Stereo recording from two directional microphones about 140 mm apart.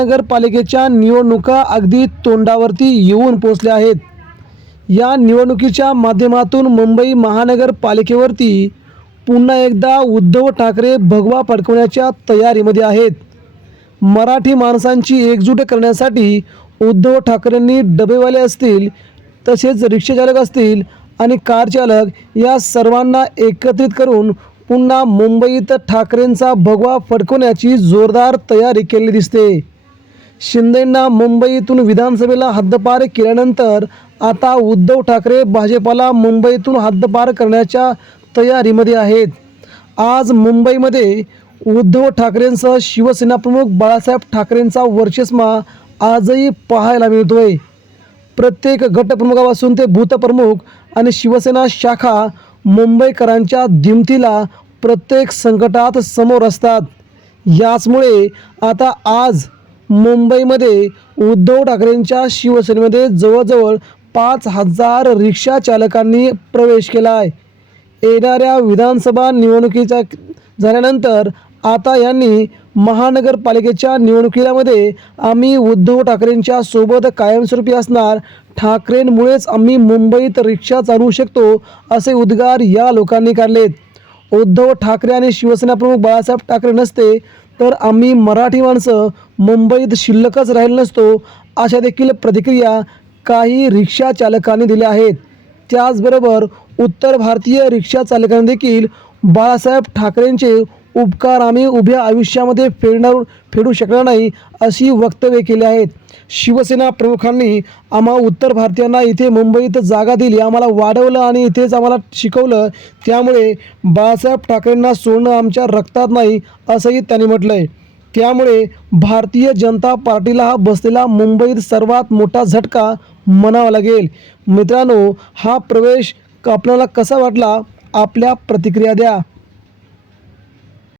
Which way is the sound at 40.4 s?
20° right (ahead or behind).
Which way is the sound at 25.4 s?
30° right (ahead or behind).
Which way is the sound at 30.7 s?
30° right (ahead or behind).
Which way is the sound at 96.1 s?
25° right (ahead or behind).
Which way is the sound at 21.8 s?
35° right (ahead or behind).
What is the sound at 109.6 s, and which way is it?
A man's voice, 40° right (ahead or behind).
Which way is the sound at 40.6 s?
35° right (ahead or behind).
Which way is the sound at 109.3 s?
25° right (ahead or behind).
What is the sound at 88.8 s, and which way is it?
A man's voice, 30° right (ahead or behind).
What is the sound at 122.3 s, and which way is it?
A man's voice, 35° right (ahead or behind).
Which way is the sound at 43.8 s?
35° right (ahead or behind).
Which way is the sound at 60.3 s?
35° right (ahead or behind).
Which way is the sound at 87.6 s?
25° right (ahead or behind).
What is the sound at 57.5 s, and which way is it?
A man's voice, 35° right (ahead or behind).